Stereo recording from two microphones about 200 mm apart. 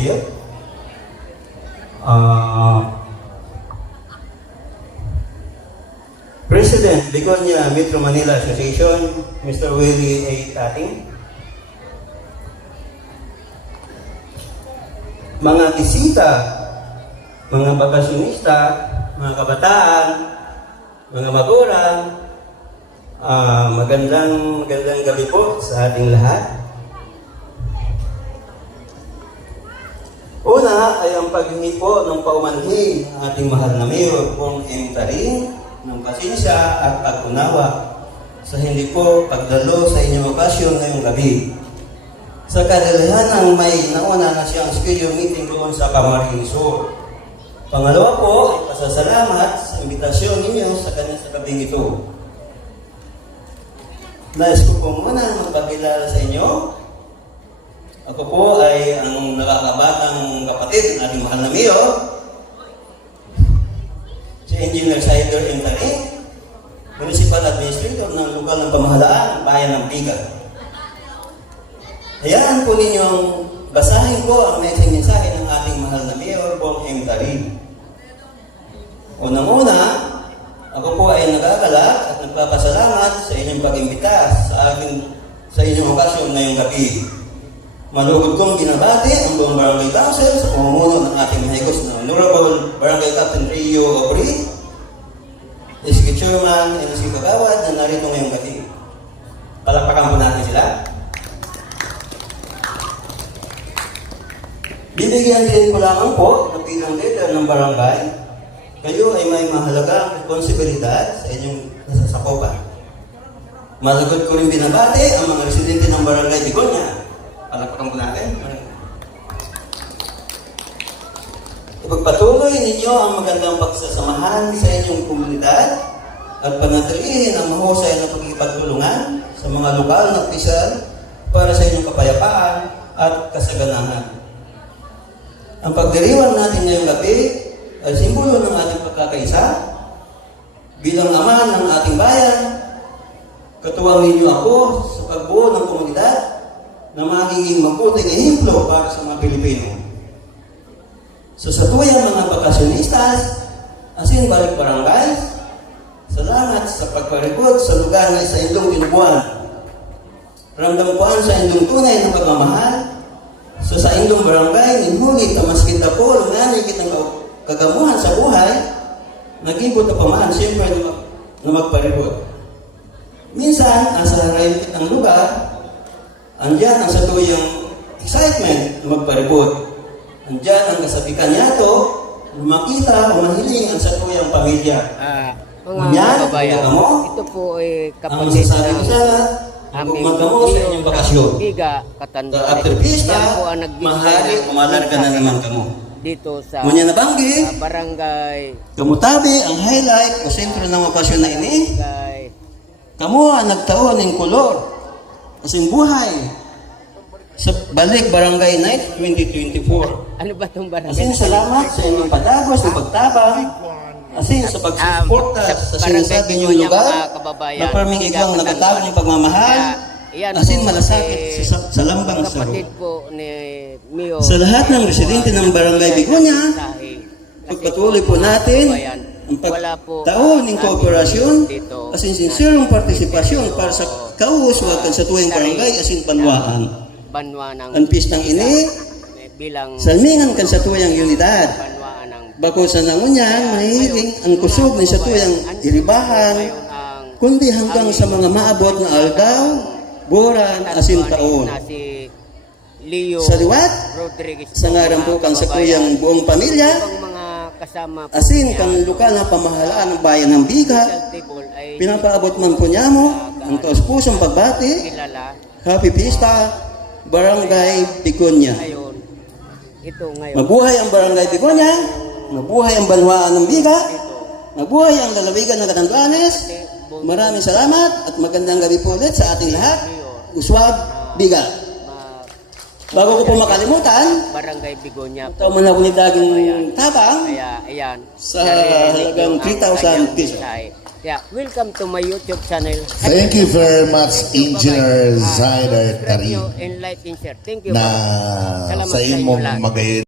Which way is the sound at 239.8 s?
45° left (ahead or behind).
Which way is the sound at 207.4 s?
45° left (ahead or behind).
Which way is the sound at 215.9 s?
45° right (ahead or behind).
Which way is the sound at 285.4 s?
45° left (ahead or behind).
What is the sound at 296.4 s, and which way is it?
Speech, centre (ahead or behind).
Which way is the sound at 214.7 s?
10° right (ahead or behind).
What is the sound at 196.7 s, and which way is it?
A man's voice, 45° right (ahead or behind).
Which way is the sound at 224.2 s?
35° left (ahead or behind).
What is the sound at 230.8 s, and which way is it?
A man's voice, 45° left (ahead or behind).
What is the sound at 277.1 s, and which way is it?
A man's voice, 45° left (ahead or behind).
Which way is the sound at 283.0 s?
40° left (ahead or behind).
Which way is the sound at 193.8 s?
65° right (ahead or behind).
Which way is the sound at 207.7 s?
45° left (ahead or behind).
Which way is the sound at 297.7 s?
40° left (ahead or behind).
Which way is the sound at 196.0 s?
15° right (ahead or behind).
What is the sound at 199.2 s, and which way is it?
A man's voice, 20° left (ahead or behind).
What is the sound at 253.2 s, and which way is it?
A man's voice, 45° left (ahead or behind).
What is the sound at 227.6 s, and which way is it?
A man's voice, 45° left (ahead or behind).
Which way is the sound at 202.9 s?
25° left (ahead or behind).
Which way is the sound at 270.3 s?
40° left (ahead or behind).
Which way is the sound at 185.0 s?
60° left (ahead or behind).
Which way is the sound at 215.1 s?
60° right (ahead or behind).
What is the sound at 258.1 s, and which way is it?
Speech, 45° left (ahead or behind).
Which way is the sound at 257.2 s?
5° right (ahead or behind).